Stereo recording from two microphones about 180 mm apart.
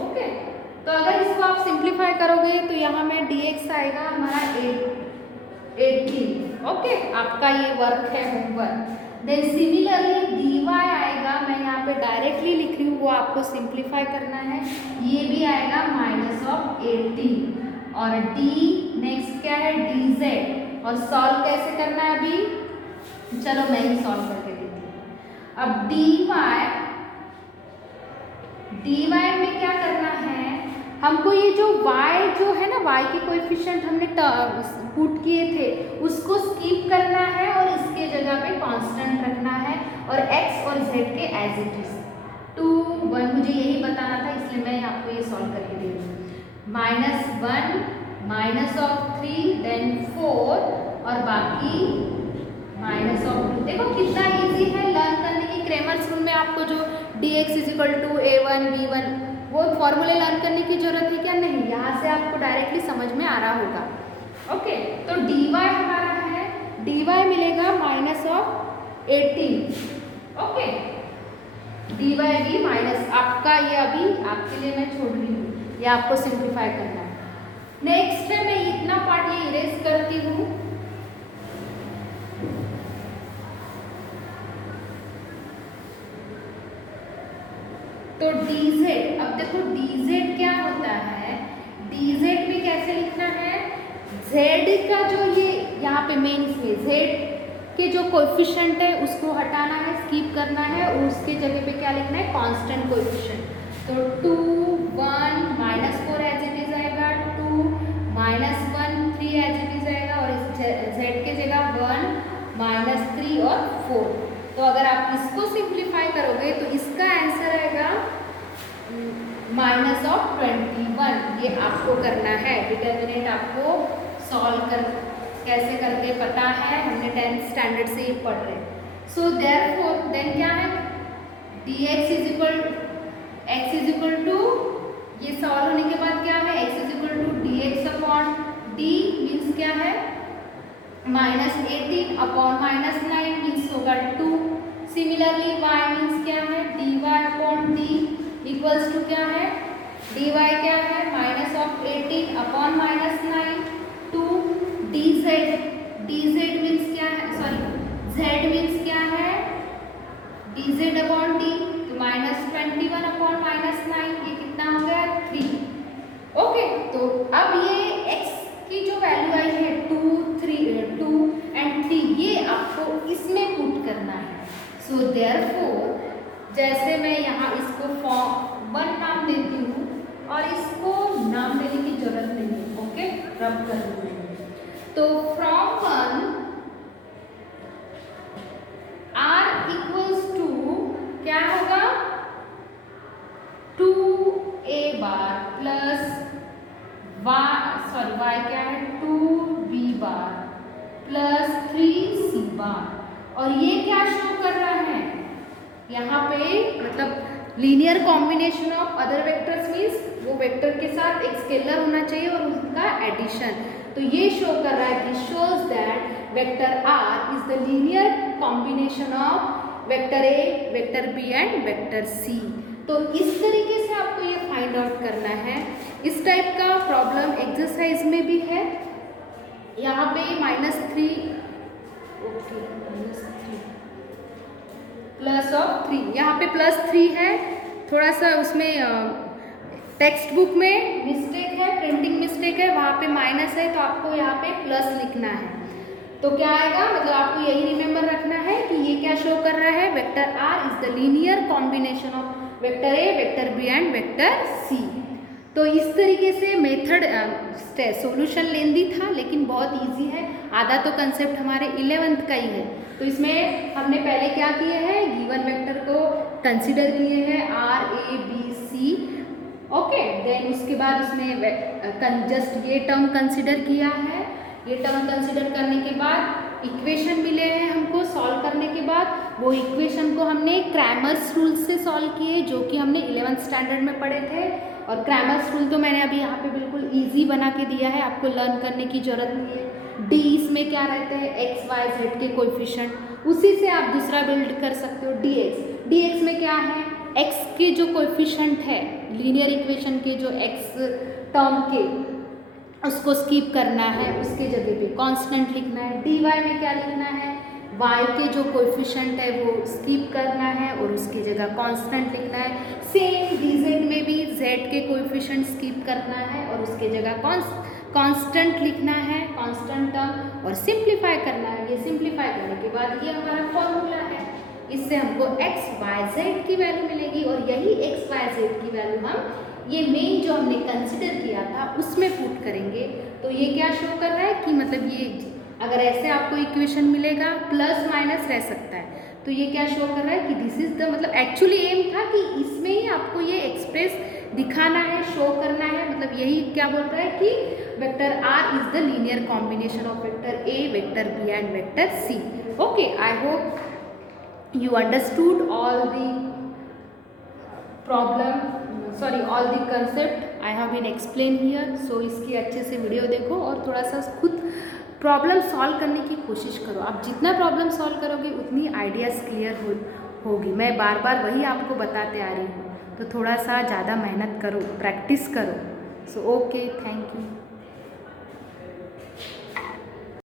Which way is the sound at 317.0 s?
50° right (ahead or behind).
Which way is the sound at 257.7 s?
45° right (ahead or behind).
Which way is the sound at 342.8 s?
65° right (ahead or behind).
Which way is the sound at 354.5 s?
10° right (ahead or behind).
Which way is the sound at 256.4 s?
75° right (ahead or behind).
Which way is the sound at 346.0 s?
55° right (ahead or behind).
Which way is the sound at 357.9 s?
10° right (ahead or behind).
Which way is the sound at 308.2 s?
20° right (ahead or behind).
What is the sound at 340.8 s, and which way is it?
A woman's voice, 60° right (ahead or behind).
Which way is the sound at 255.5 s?
45° right (ahead or behind).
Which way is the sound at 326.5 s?
60° right (ahead or behind).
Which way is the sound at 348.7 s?
55° right (ahead or behind).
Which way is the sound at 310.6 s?
15° right (ahead or behind).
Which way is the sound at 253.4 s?
55° right (ahead or behind).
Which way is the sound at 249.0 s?
50° right (ahead or behind).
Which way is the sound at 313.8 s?
50° right (ahead or behind).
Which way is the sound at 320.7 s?
45° right (ahead or behind).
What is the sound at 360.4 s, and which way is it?
A woman's voice, 40° right (ahead or behind).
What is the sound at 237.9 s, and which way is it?
A woman's voice, 60° right (ahead or behind).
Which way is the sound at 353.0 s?
15° right (ahead or behind).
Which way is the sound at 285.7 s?
40° right (ahead or behind).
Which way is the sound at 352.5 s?
30° right (ahead or behind).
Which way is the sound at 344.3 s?
55° right (ahead or behind).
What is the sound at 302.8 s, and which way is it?
A woman's voice, 30° right (ahead or behind).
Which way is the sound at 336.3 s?
60° right (ahead or behind).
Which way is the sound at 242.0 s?
50° right (ahead or behind).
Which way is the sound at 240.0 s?
60° right (ahead or behind).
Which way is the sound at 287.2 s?
35° right (ahead or behind).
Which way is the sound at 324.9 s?
60° right (ahead or behind).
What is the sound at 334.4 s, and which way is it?
A woman's voice, 60° right (ahead or behind).